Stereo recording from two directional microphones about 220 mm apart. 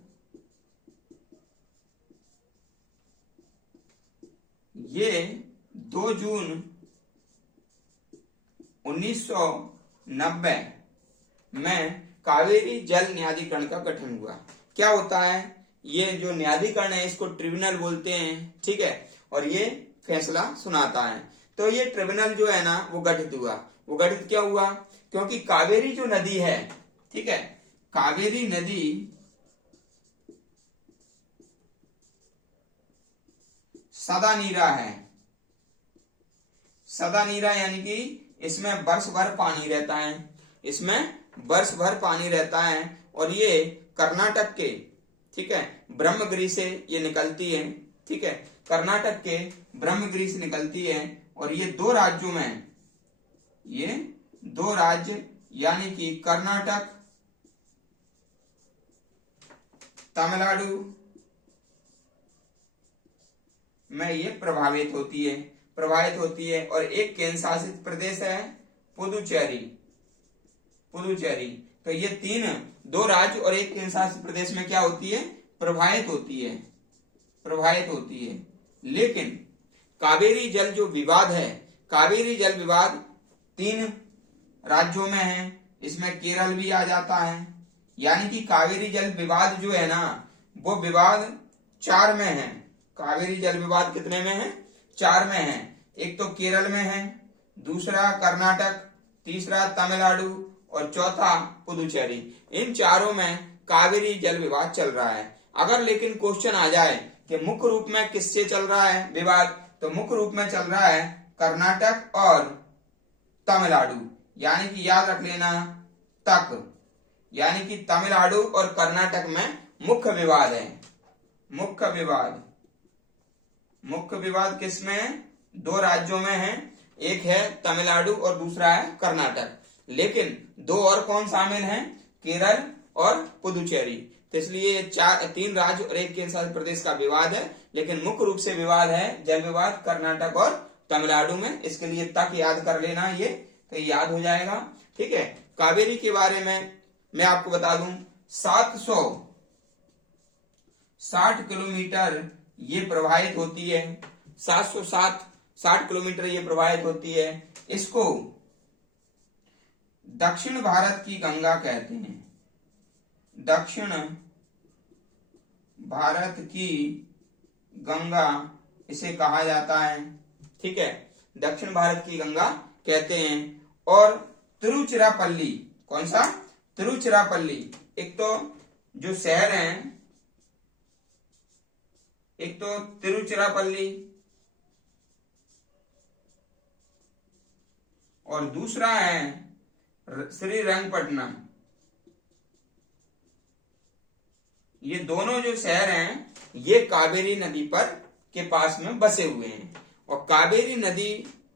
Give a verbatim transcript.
ये दो जून उन्नीस सौ नब्बे में कावेरी जल न्यायाधिकरण का गठन हुआ। क्या होता है, ये जो न्यायाधिकरण है इसको ट्रिब्यूनल बोलते हैं, ठीक है, और ये फैसला सुनाता है। तो ये ट्रिब्यूनल जो है ना वो गठित हुआ। वो गठित क्या हुआ, क्योंकि कावेरी जो नदी है, ठीक है, कावेरी नदी सदा नीरा है। सदा नीरा यानी कि इसमें वर्ष भर पानी रहता है, इसमें वर्ष भर पानी रहता है और ये कर्नाटक के, ठीक है, ब्रह्मगिरी से ये निकलती है, ठीक है, कर्नाटक के ब्रह्मगिरी से निकलती है और ये दो राज्यों में, ये दो राज्य यानी कि कर्नाटक, तमिलनाडु में ये प्रभावित होती है प्रभावित होती है और एक केंद्र शासित प्रदेश है पुदुचेरी पुदुचेरी तो ये तीन, दो राज्य और एक केंद्र शासित प्रदेश में क्या होती है, प्रभावित होती है प्रभावित होती है। लेकिन कावेरी जल जो विवाद है, कावेरी जल विवाद तीन राज्यों में है, इसमें केरल भी आ जाता है, यानी कि कावेरी जल विवाद जो है ना वो विवाद चार में है। कावेरी जल विवाद कितने में है, चार में है। एक तो केरल में है, दूसरा कर्नाटक, तीसरा तमिलनाडु और चौथा पुदुचेरी। इन चारों में कावेरी जल विवाद चल रहा है। अगर लेकिन क्वेश्चन आ जाए कि मुख्य रूप में किससे चल रहा है विवाद, तो मुख्य रूप में चल रहा है कर्नाटक और तमिलनाडु, यानी कि याद रख लेना तक, यानी कि तमिलनाडु और कर्नाटक में मुख्य विवाद है। मुख्य विवाद मुख्य विवाद किसमें है, दो राज्यों में है, एक है तमिलनाडु और दूसरा है कर्नाटक। लेकिन दो और कौन शामिल हैं, केरल और पुदुचेरी। तो इसलिए चार तीन राज्य और एक केंद्र शासित प्रदेश का विवाद है, लेकिन मुख्य रूप से विवाद है जल विवाद कर्नाटक और तमिलनाडु में। इसके लिए तक याद कर लेना, ये तो याद हो जाएगा, ठीक है। कावेरी के बारे में मैं आपको बता दूं, सात सौ साठ किलोमीटर ये प्रवाहित होती है, सात सौ साठ किलोमीटर ये प्रवाहित होती है। इसको दक्षिण भारत की गंगा कहते हैं, दक्षिण भारत की गंगा इसे कहा जाता है, ठीक है, दक्षिण भारत की गंगा कहते हैं। और तिरुचिरापल्ली, कौन सा, तिरुचिरापल्ली, एक तो जो शहर है, एक तो तिरुचिरापल्ली और दूसरा है श्रीरंगपट्टनम। ये दोनों जो शहर हैं ये कावेरी नदी पर के पास में बसे हुए हैं। और कावेरी नदी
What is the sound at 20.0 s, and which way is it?
A man's voice, 20° right (ahead or behind).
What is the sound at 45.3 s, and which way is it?
Speech, 20° right (ahead or behind).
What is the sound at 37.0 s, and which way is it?
Speech, 15° right (ahead or behind).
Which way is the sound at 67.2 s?
15° right (ahead or behind).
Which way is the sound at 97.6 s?
20° right (ahead or behind).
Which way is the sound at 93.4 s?
25° right (ahead or behind).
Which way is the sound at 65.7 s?
15° right (ahead or behind).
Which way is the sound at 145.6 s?
20° right (ahead or behind).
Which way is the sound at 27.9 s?
20° right (ahead or behind).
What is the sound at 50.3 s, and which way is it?
Speech, 20° right (ahead or behind).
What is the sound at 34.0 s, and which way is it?
Speech, 15° right (ahead or behind).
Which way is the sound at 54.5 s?
15° right (ahead or behind).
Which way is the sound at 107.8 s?
25° right (ahead or behind).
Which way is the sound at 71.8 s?
15° right (ahead or behind).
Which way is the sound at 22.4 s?
15° right (ahead or behind).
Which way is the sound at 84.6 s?
20° right (ahead or behind).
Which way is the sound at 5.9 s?
20° right (ahead or behind).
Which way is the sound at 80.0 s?
25° right (ahead or behind).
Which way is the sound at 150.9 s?
20° right (ahead or behind).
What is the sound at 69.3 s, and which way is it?
Speech, 15° right (ahead or behind).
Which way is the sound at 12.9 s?
20° right (ahead or behind).